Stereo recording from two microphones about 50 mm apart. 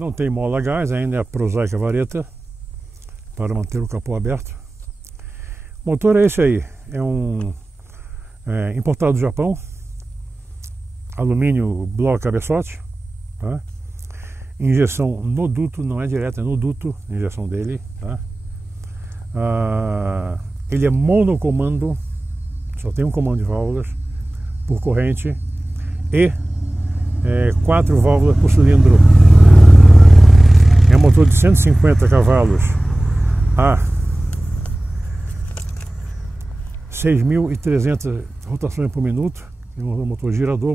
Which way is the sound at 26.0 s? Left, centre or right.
Right.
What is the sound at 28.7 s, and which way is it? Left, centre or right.
Vehicle, centre.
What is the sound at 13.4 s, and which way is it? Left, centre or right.
Speech, right.